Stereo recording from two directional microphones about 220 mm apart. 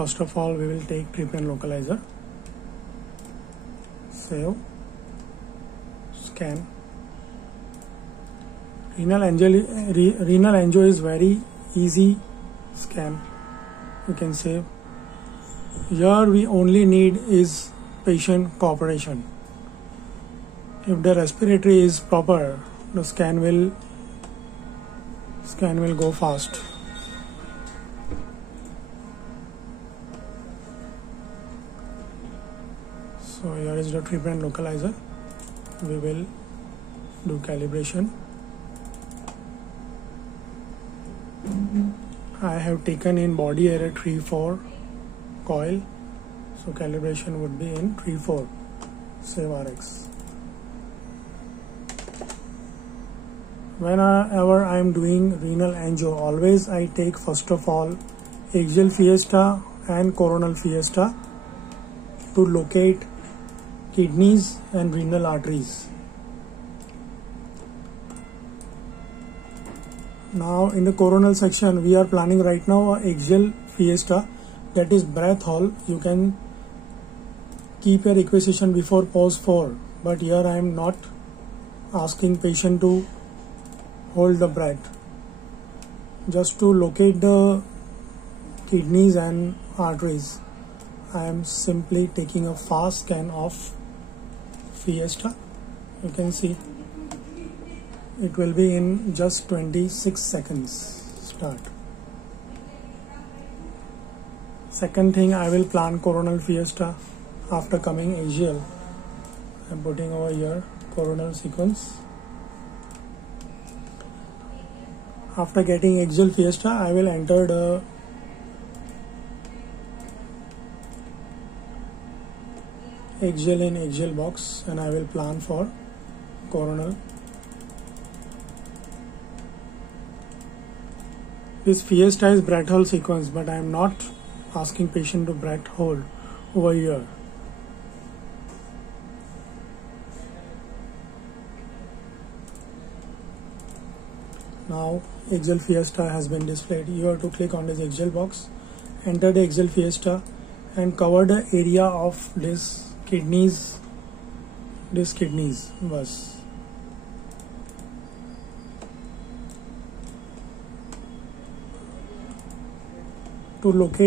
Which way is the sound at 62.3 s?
15° left (ahead or behind).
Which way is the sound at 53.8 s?
5° left (ahead or behind).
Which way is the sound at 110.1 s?
25° left (ahead or behind).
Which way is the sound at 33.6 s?
Centre (ahead or behind).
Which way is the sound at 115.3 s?
10° left (ahead or behind).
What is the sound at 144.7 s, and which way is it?
Speech, 20° left (ahead or behind).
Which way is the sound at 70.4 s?
15° left (ahead or behind).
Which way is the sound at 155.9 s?
20° left (ahead or behind).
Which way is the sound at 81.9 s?
20° left (ahead or behind).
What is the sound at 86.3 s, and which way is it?
Speech, 15° left (ahead or behind).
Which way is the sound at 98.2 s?
15° left (ahead or behind).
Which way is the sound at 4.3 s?
10° left (ahead or behind).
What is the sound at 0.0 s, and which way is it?
Speech, 5° left (ahead or behind).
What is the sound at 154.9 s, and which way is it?
Speech, 5° left (ahead or behind).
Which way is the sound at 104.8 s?
10° left (ahead or behind).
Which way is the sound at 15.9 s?
Centre (ahead or behind).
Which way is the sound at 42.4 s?
5° right (ahead or behind).